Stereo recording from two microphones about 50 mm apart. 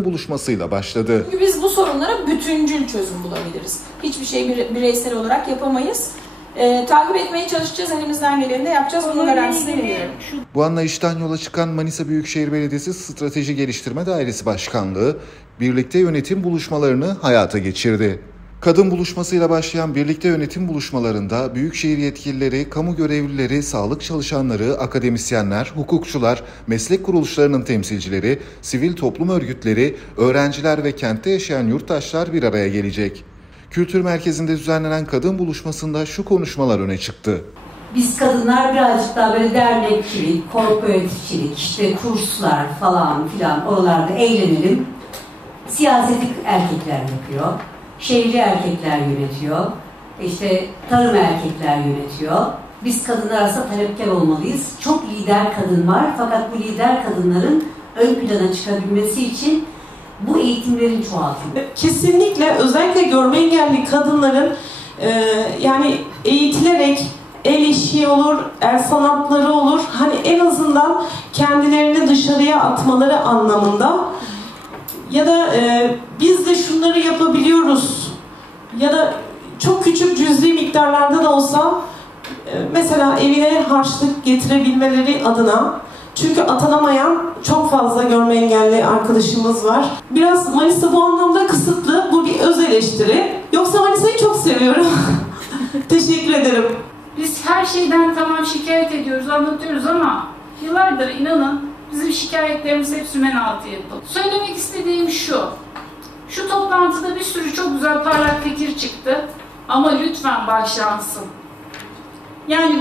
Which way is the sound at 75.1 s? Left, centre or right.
Left.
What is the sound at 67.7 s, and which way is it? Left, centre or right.
A woman's voice, left.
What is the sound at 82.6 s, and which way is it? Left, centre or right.
A woman's voice, left.